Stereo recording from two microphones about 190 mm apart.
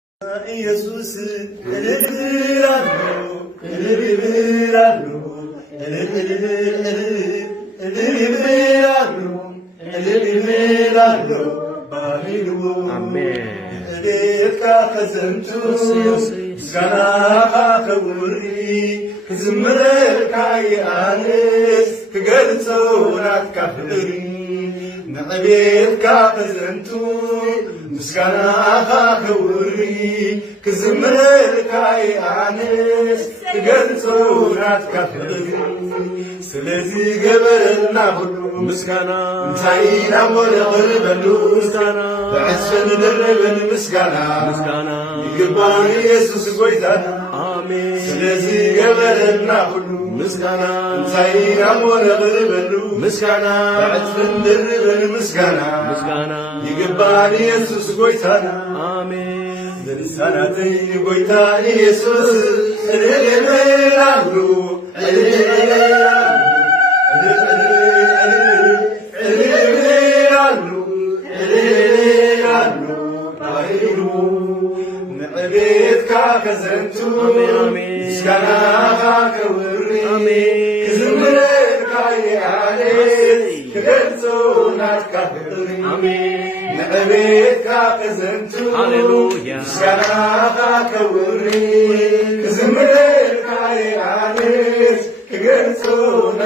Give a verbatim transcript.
ኢየሱስ እልልላሉ እልልላሉ እልልላሉ እልልላሉ ባሂሉ አሜን እልልካ ከዘንቱ ምስጋና ከውሪ ዝምረካ ይአንስ ክገልጾናት ካፍሪ ንዕቤትካ ከዘንቱ ምስጋና ከውሪ ክዝምረካ ይአንስ ክገልጾናት ካፍሪ ስለዚህ ገበረልና ሁሉ ምስጋና እንታይና ወለቅርበሉ ምስጋና በዕስፈን ደረበን ምስጋና ምስጋና ይግባን ኢየሱስ ጎይታና አሜን ስለዚህ ገበረልና ሁሉ ምስጋና እንታይና ወለቅርበሉ ምስጋና በዕስፈን ደረበን ምስጋና ምስጋና ይግባን ኢየሱስ ጎይታና አሜን ዘንሳናተይ ጎይታ ኢየሱስ እልልላሉ እልልላሉ ንዕቤትካ ከዘንቱ ምስጋና ከውሪ ክዝምረካ ይአንስ ክገልጾናት ካፍሪ ንዕቤትካ ከዘንቱ ምስጋና ከውሪ ክዝምረካ ይአንስ ክገልጾናት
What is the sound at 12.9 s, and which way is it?
Chant, centre (ahead or behind).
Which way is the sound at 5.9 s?
15° left (ahead or behind).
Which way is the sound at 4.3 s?
15° left (ahead or behind).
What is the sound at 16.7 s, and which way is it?
A man's voice, 10° left (ahead or behind).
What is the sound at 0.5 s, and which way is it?
A man's voice, 15° left (ahead or behind).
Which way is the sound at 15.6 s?
Centre (ahead or behind).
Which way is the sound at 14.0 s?
15° left (ahead or behind).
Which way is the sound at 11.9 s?
15° left (ahead or behind).